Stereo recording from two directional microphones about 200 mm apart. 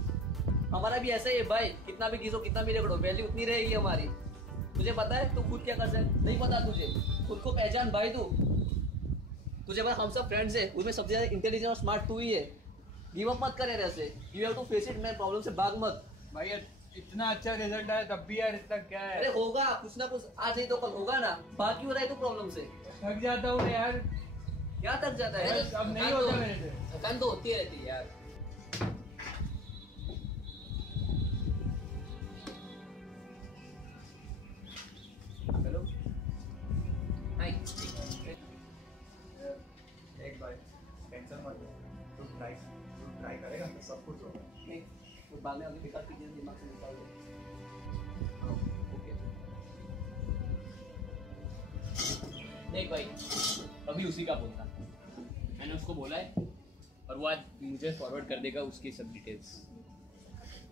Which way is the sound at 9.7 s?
50° right (ahead or behind).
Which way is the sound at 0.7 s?
10° right (ahead or behind).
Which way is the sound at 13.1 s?
5° right (ahead or behind).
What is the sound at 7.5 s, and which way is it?
Speech, 30° right (ahead or behind).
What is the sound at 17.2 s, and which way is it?
A man's voice, 15° left (ahead or behind).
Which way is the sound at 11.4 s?
30° right (ahead or behind).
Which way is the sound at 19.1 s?
30° right (ahead or behind).